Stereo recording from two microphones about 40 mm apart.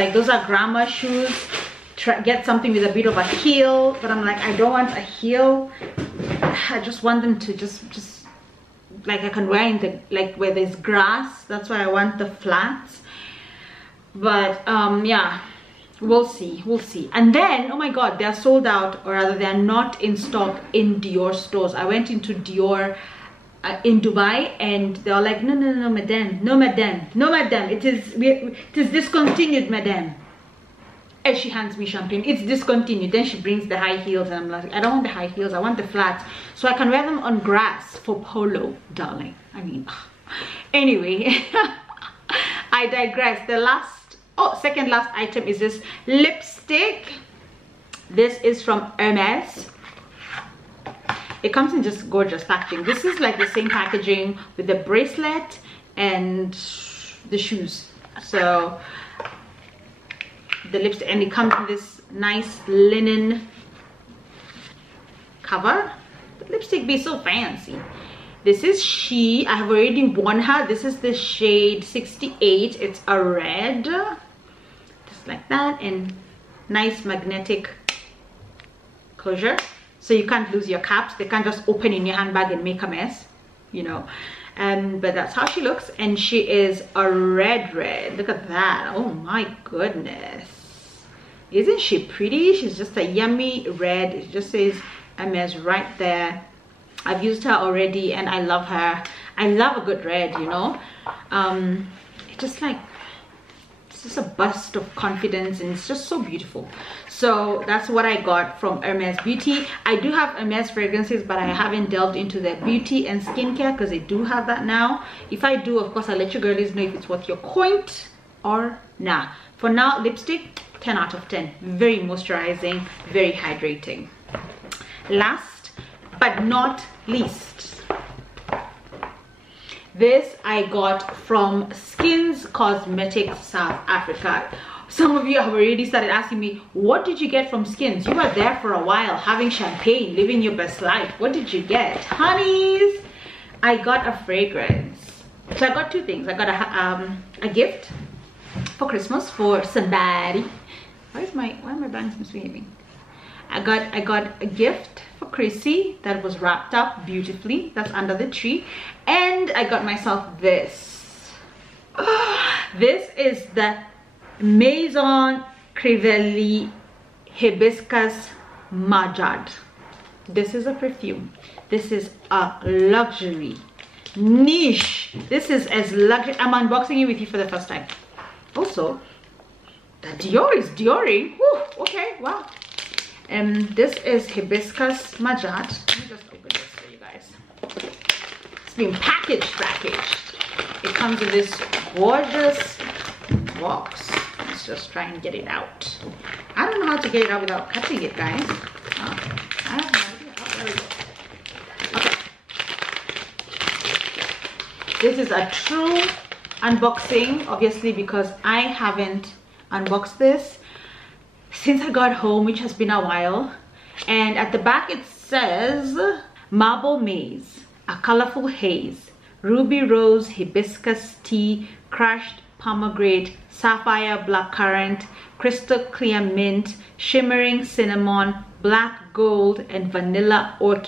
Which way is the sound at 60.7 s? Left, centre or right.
Centre.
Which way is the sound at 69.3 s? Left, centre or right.
Centre.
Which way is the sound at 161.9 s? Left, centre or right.
Centre.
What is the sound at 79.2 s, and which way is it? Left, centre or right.
Speech, centre.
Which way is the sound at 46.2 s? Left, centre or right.
Centre.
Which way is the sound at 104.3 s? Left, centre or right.
Centre.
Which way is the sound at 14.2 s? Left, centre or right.
Centre.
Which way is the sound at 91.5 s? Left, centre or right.
Centre.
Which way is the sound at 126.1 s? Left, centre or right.
Centre.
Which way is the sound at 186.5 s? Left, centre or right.
Right.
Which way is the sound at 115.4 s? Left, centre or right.
Centre.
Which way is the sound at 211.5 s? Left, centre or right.
Centre.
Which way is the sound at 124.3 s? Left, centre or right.
Right.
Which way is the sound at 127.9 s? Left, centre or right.
Right.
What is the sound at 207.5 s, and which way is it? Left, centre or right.
Speech, centre.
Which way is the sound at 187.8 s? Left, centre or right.
Right.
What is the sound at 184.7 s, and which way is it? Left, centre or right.
Speech, centre.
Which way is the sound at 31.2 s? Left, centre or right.
Centre.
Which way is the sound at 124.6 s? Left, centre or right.
Centre.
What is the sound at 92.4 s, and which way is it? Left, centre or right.
A woman's voice, centre.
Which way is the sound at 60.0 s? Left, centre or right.
Centre.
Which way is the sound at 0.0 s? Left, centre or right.
Right.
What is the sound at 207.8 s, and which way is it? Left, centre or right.
Speech, centre.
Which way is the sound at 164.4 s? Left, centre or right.
Centre.